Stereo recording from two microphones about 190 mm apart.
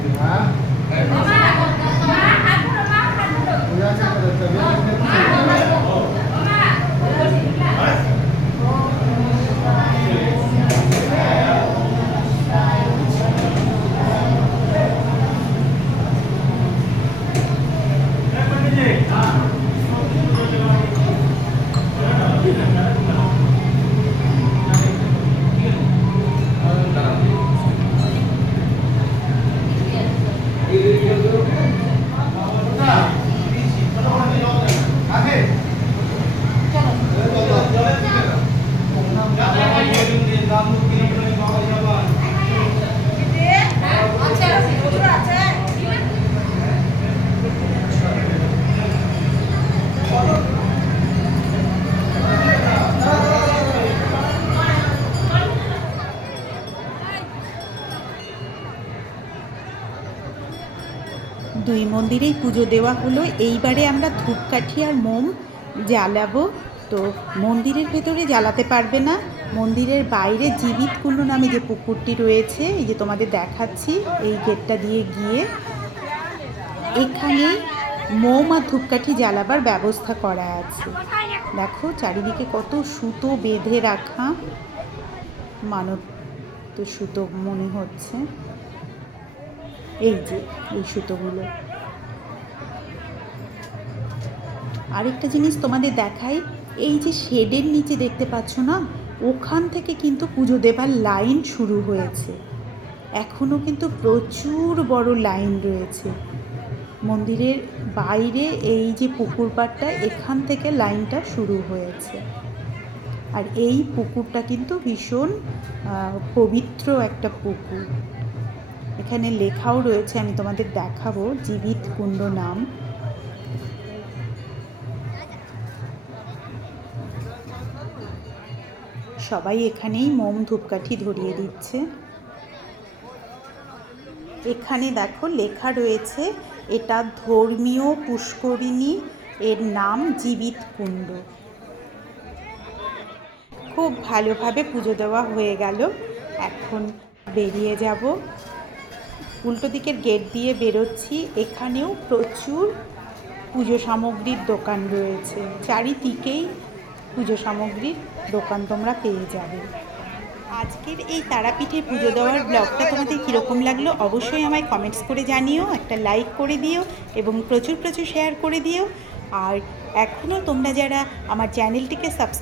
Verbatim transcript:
দুই মন্দিরেই পুজো দেওয়া হলো। এইবারে আমরা ধূপকাঠি আর মোম জ্বালাবো। তো মন্দিরের ভেতরে জ্বালাতে পারবে না, মন্দিরের বাইরে জীবিত কুণ্ড নামে যে পুকুরটি রয়েছে, এই যে তোমাদের দেখাচ্ছি, এই গেটটা দিয়ে গিয়ে এখানে মোম আর ধূপকাঠি জ্বালাবার ব্যবস্থা করা আছে। দেখো চারিদিকে কত সুতো বেঁধে রাখা, মানত তো সুতো মনে হচ্ছে, এই যে এই সুতোগুলো। আরেকটা জিনিস তোমাদের দেখাই, এই যে শেডের নিচে দেখতে পাচ্ছ না, ওখান থেকে কিন্তু পুজো দেবার লাইন শুরু হয়েছে। এখনও কিন্তু প্রচুর বড় লাইন রয়েছে। মন্দিরের বাইরে এই যে পুকুর পাড়টা, এখান থেকে লাইনটা শুরু হয়েছে। আর এই পুকুরটা কিন্তু ভীষণ পবিত্র একটা পুকুর। এখানে লেখাও রয়েছে, আমি তোমাদের দেখাবো, জীবিত কুণ্ড নাম। সবাই এখানেই মোম ধূপকাঠি ধরিয়ে দিচ্ছে। এখানে দেখো লেখা রয়েছে, এটা ধর্মীয় পুষ্করিণী, এর নাম জীবিত কুণ্ড। খুব ভালোভাবে পুজো দেওয়া হয়ে গেল। এখন বেরিয়ে যাব। উল্টো দিকের গেট দিয়ে বেরোচ্ছি। এখানেও প্রচুর পুজো সামগ্রীর দোকান রয়েছে, চারিদিকেই পুজো সামগ্রীর দোকান তোমরা পেয়ে যাবে। আজকের এই তারাপীঠে পুজো দেওয়ার ব্লগটা তোমাদের কীরকম লাগলো অবশ্যই আমায় কমেন্টস করে জানিও, একটা লাইক করে দিও এবং প্রচুর প্রচুর শেয়ার করে দিও। আর এখনও তোমরা যারা আমার চ্যানেলটিকে সাবস্ক্রাইব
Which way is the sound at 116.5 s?
20° right (ahead or behind).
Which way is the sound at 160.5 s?
40° right (ahead or behind).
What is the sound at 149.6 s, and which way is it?
A woman's voice, 30° right (ahead or behind).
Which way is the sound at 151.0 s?
25° right (ahead or behind).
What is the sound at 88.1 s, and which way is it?
A woman's voice, 20° right (ahead or behind).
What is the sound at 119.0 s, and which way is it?
A woman's voice, 20° right (ahead or behind).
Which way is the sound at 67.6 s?
25° right (ahead or behind).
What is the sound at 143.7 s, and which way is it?
A woman's voice, 25° right (ahead or behind).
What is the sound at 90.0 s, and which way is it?
A woman's voice, 20° right (ahead or behind).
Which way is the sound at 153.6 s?
25° right (ahead or behind).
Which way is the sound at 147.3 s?
30° right (ahead or behind).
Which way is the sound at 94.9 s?
20° right (ahead or behind).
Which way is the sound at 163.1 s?
40° right (ahead or behind).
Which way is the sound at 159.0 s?
25° right (ahead or behind).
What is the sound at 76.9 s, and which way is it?
A woman's voice, 20° right (ahead or behind).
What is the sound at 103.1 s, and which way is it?
A woman's voice, 20° right (ahead or behind).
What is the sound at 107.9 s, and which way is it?
A woman's voice, 20° right (ahead or behind).